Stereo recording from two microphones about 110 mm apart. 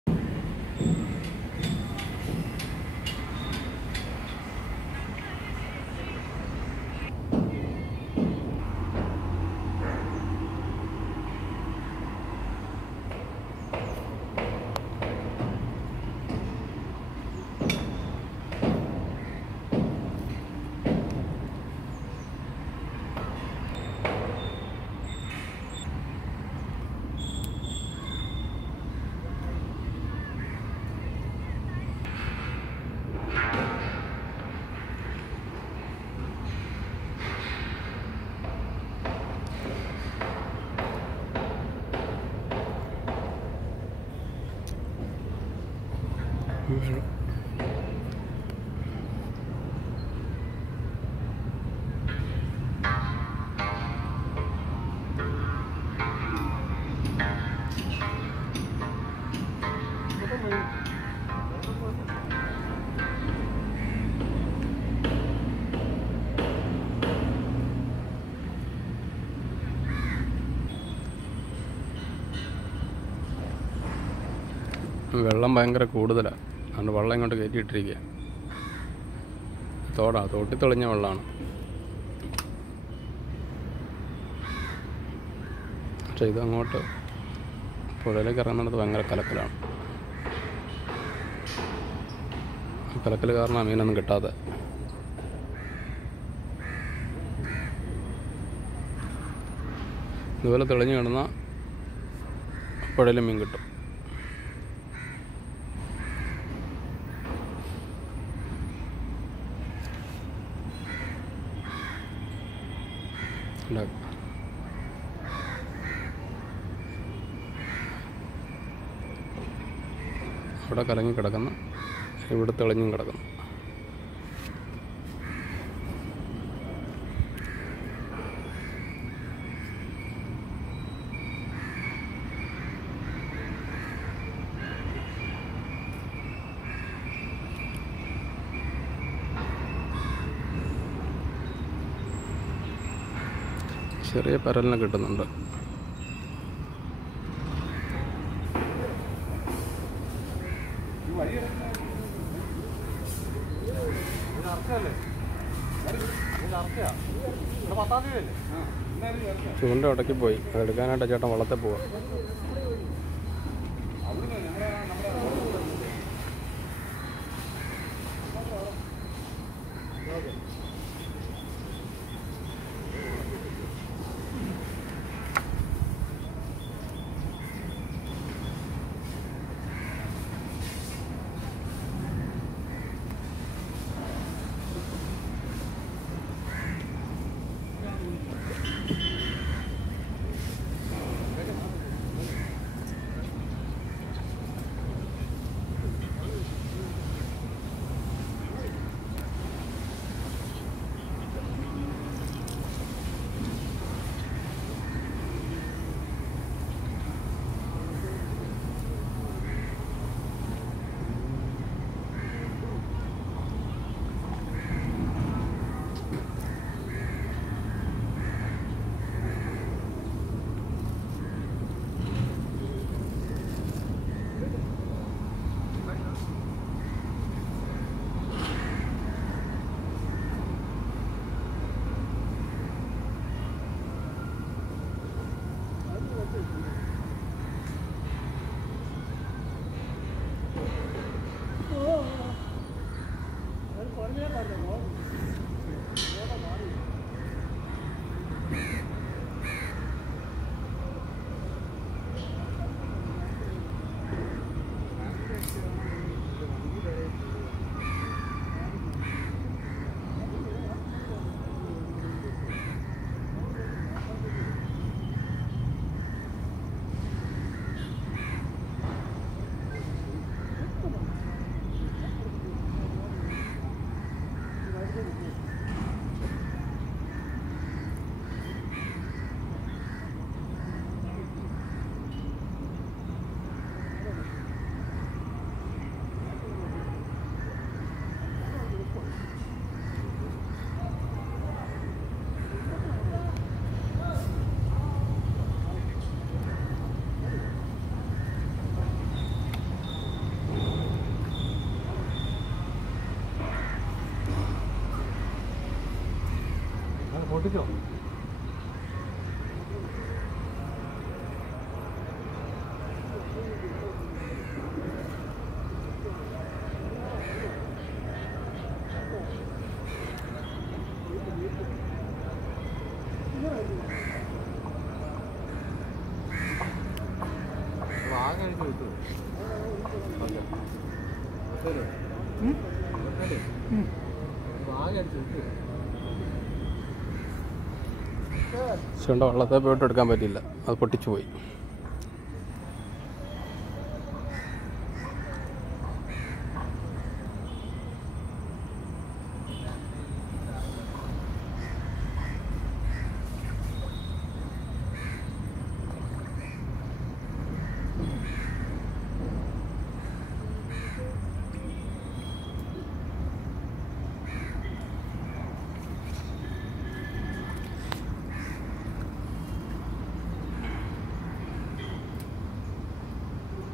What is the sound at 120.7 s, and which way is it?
A man's voice, 5° right (ahead or behind).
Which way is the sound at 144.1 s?
5° right (ahead or behind).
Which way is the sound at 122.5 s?
10° left (ahead or behind).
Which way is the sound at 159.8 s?
15° left (ahead or behind).